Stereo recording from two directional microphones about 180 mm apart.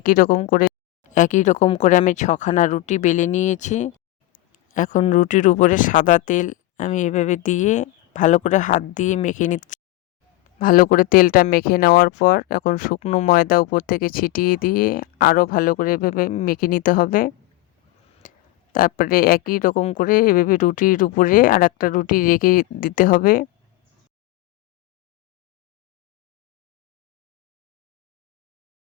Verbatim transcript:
একই রকম করে একই রকম করে আমি ছখানা রুটি বেলে নিয়েছি। এখন রুটির উপরে সাদা তেল আমি এভাবে দিয়ে ভালো করে হাত দিয়ে মেখে নিচ্ছি। ভালো করে তেলটা মেখে নেওয়ার পর এখন শুকনো ময়দা উপর থেকে ছিটিয়ে দিয়ে আরও ভালো করে এভাবে মেখে নিতে হবে। তারপরে একই রকম করে এভাবে রুটির উপরে আর একটা রুটি রেখে দিতে হবে।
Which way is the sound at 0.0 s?
50° left (ahead or behind).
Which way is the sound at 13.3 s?
55° left (ahead or behind).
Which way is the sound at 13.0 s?
40° left (ahead or behind).